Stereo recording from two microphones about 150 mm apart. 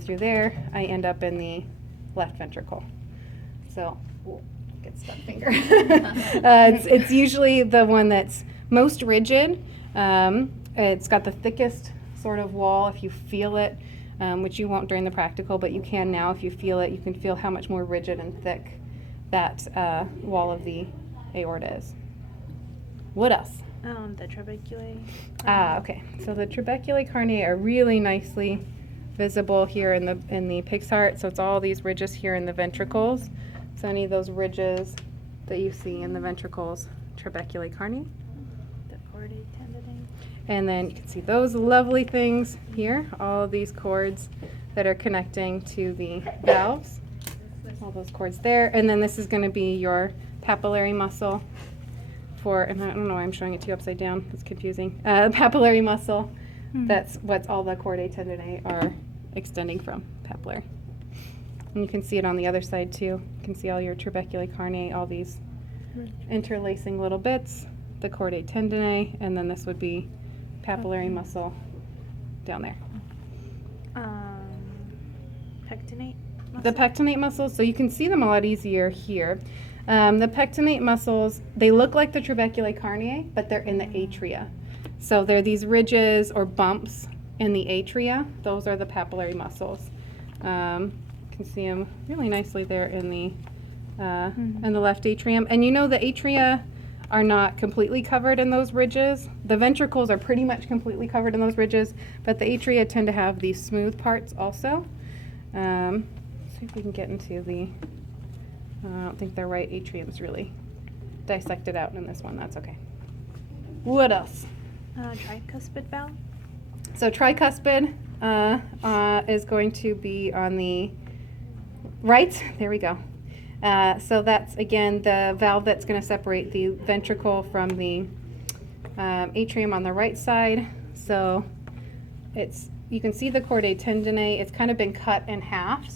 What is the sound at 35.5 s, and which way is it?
A woman's voice, 30° right (ahead or behind).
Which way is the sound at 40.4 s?
35° right (ahead or behind).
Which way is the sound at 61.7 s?
50° right (ahead or behind).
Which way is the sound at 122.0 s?
50° right (ahead or behind).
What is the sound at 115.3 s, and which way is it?
A woman's voice, 20° left (ahead or behind).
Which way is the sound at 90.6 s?
45° right (ahead or behind).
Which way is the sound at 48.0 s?
35° right (ahead or behind).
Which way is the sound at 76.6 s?
40° right (ahead or behind).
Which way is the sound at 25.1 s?
55° right (ahead or behind).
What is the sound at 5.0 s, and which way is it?
A woman's voice, 55° right (ahead or behind).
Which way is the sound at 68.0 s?
40° right (ahead or behind).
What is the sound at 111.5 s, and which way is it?
A woman's voice, 50° right (ahead or behind).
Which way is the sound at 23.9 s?
15° left (ahead or behind).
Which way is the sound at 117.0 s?
50° right (ahead or behind).